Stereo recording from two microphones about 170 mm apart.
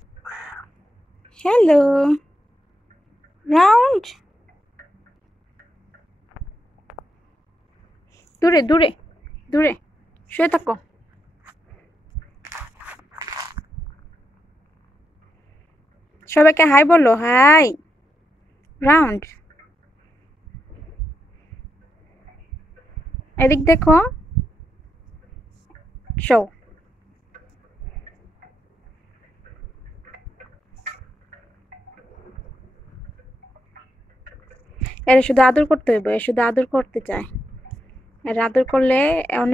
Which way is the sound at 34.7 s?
5° left (ahead or behind).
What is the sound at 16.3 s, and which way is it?
Speech, 15° left (ahead or behind).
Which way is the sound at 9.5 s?
15° left (ahead or behind).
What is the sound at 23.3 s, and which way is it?
A woman's voice, 15° left (ahead or behind).